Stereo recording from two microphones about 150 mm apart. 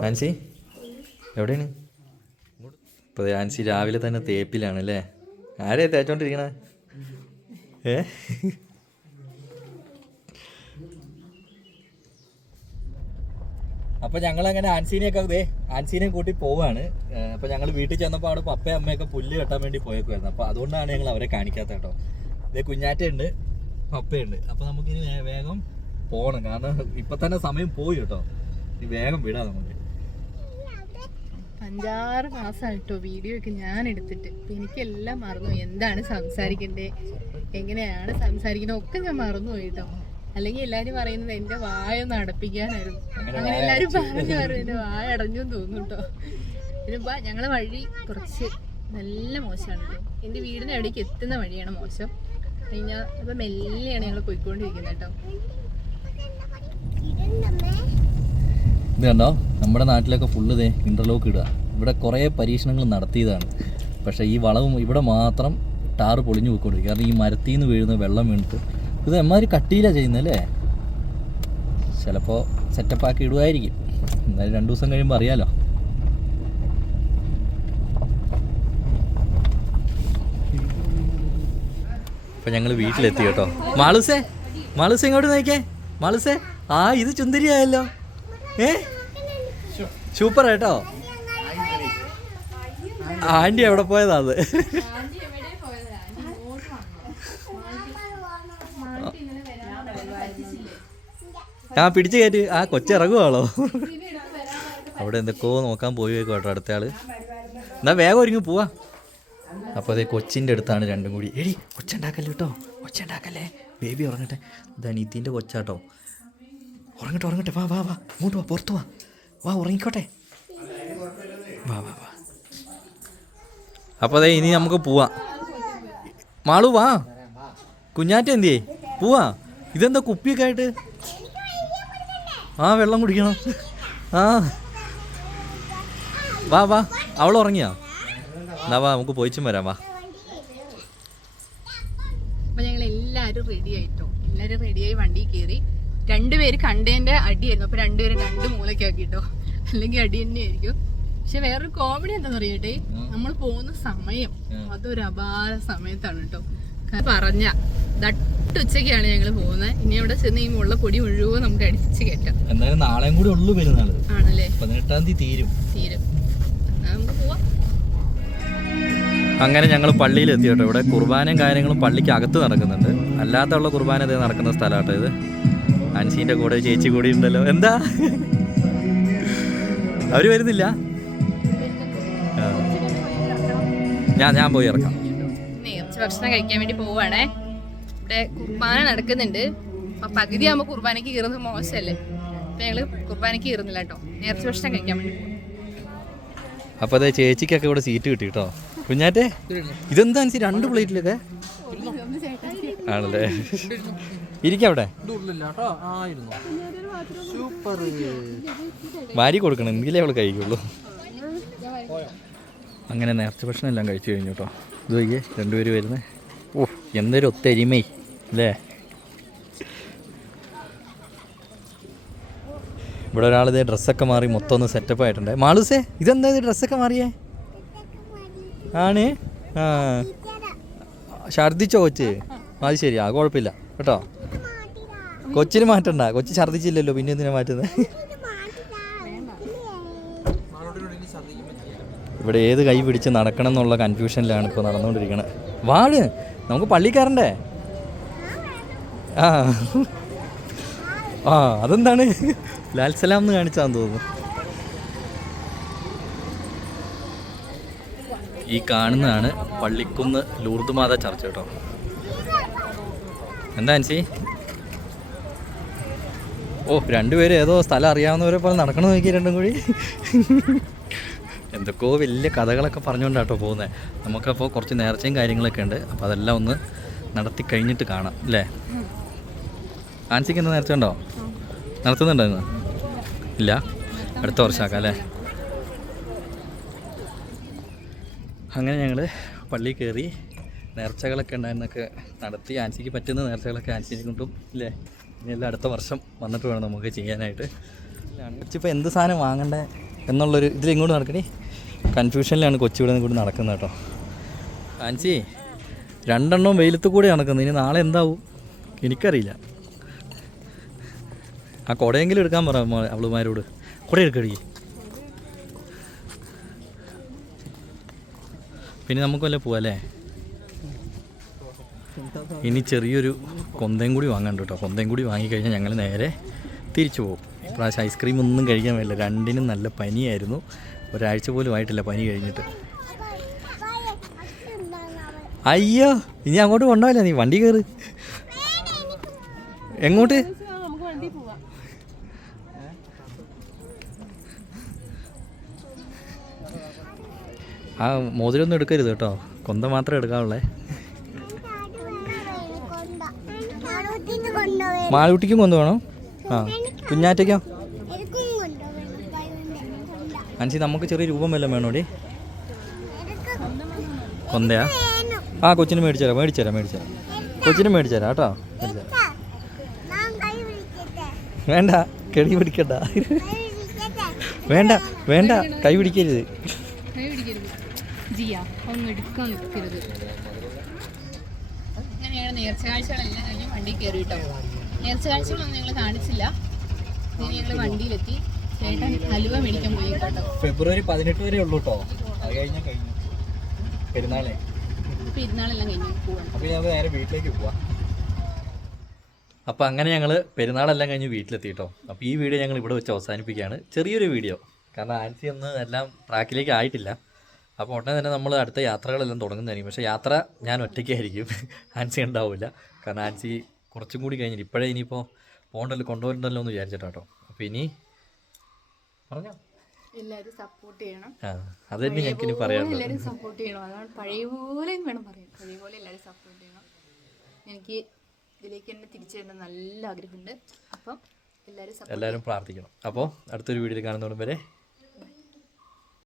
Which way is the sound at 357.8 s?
55° right (ahead or behind).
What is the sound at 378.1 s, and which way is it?
Speech, 40° right (ahead or behind).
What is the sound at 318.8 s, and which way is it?
A man's voice, centre (ahead or behind).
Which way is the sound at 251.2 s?
Centre (ahead or behind).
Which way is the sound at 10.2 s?
Centre (ahead or behind).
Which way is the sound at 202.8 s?
Centre (ahead or behind).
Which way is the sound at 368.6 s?
30° right (ahead or behind).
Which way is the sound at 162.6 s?
50° left (ahead or behind).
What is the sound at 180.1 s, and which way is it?
Speech, 15° right (ahead or behind).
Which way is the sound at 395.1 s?
10° right (ahead or behind).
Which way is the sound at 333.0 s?
40° right (ahead or behind).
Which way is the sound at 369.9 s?
Centre (ahead or behind).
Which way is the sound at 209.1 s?
5° right (ahead or behind).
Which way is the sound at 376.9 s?
90° right.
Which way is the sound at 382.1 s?
5° right (ahead or behind).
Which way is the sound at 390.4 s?
25° left (ahead or behind).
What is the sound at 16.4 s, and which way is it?
Speech, 20° left (ahead or behind).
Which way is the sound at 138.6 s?
5° right (ahead or behind).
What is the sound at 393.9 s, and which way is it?
Speech, 20° left (ahead or behind).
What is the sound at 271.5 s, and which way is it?
Speech, 5° right (ahead or behind).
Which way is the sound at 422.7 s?
20° right (ahead or behind).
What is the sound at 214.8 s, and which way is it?
Speech, 25° left (ahead or behind).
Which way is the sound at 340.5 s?
50° right (ahead or behind).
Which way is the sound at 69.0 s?
Centre (ahead or behind).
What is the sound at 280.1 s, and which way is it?
Speech, 15° right (ahead or behind).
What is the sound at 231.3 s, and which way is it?
Speech, centre (ahead or behind).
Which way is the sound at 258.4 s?
Centre (ahead or behind).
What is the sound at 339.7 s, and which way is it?
Speech, 10° right (ahead or behind).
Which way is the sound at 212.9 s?
5° left (ahead or behind).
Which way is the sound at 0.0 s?
10° right (ahead or behind).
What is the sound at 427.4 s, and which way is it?
A woman's voice, 20° right (ahead or behind).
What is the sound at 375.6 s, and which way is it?
Speech, 5° right (ahead or behind).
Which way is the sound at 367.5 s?
Centre (ahead or behind).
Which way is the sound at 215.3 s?
15° left (ahead or behind).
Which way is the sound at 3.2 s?
Centre (ahead or behind).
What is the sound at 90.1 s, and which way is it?
Speech, 5° right (ahead or behind).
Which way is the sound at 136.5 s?
5° right (ahead or behind).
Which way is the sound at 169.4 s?
Centre (ahead or behind).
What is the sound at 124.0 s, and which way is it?
Speech, centre (ahead or behind).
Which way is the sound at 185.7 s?
Centre (ahead or behind).